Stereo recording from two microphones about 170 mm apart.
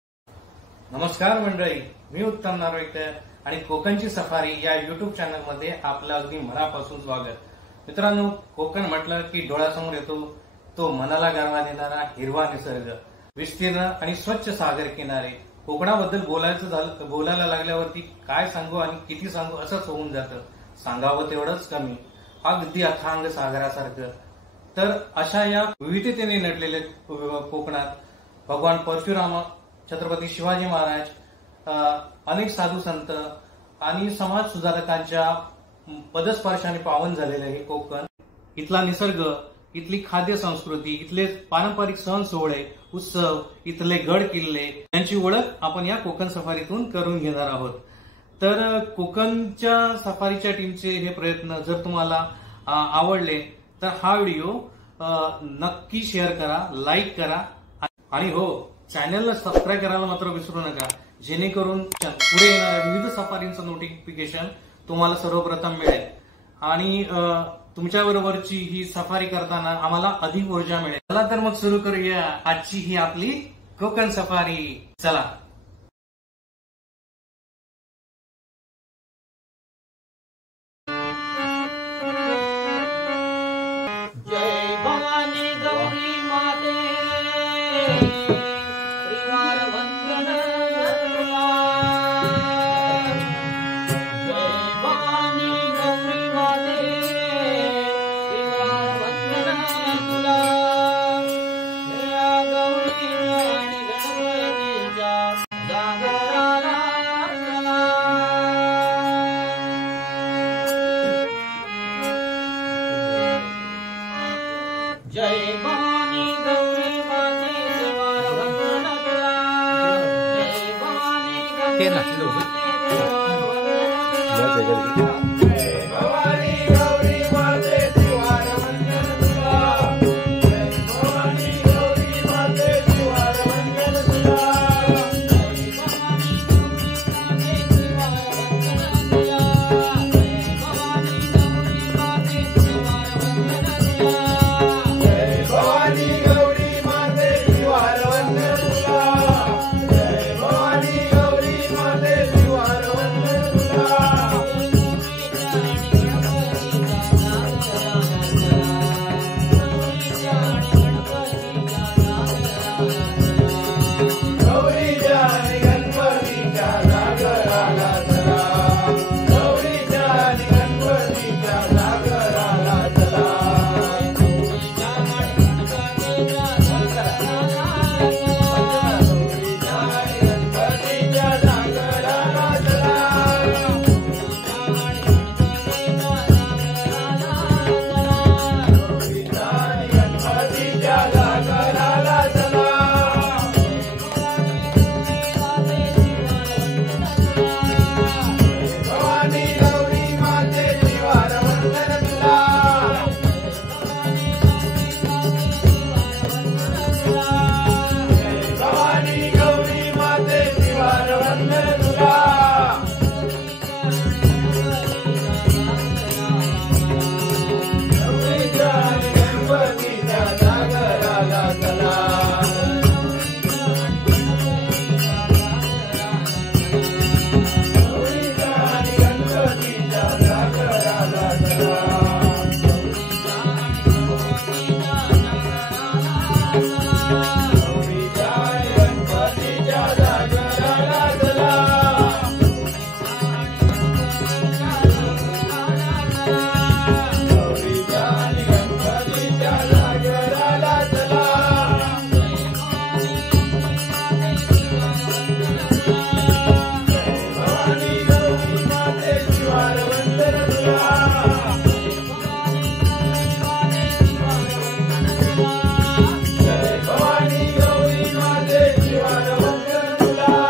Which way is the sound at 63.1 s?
15° right (ahead or behind).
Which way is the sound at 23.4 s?
20° right (ahead or behind).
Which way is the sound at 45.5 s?
15° right (ahead or behind).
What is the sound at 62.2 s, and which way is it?
Speech, centre (ahead or behind).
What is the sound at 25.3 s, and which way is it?
A man's voice, 20° right (ahead or behind).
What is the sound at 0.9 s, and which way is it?
A man's voice, 15° right (ahead or behind).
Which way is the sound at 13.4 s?
20° right (ahead or behind).